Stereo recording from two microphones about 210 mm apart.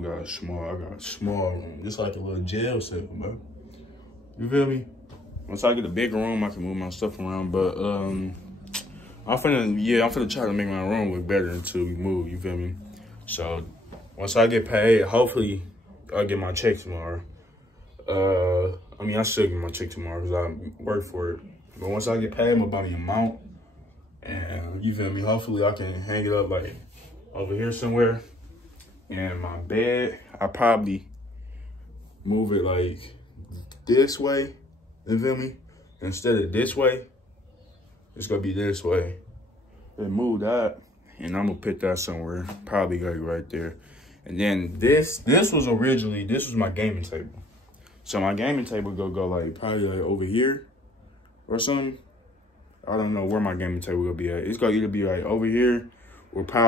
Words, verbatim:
I got a small, I got a small room. It's like a little jail cell, bro. You feel me? Once I get a bigger room, I can move my stuff around. But um, I'm finna, yeah, I'm finna try to make my room look better until we move. You feel me? So once I get paid, hopefully I'll get my check tomorrow. Uh, I mean, I should get my check tomorrow because I work for it. But once I get paid, I'm gonna buy me a mount. And you feel me? Hopefully I can hang it up like over here somewhere. And my bed, I probably move it like this way. You feel me? Instead of this way, it's gonna be this way. Then move that, and I'm gonna put that somewhere, probably like right there. And then this, this was originally, this was my gaming table. So my gaming table go go like probably like over here or something. I don't know where my gaming table will be at. It's gonna either be like over here or probably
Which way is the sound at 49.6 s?
25° left (ahead or behind).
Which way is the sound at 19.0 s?
15° right (ahead or behind).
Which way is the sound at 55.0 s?
10° left (ahead or behind).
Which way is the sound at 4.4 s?
5° left (ahead or behind).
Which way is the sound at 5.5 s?
15° right (ahead or behind).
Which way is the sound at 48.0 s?
Centre (ahead or behind).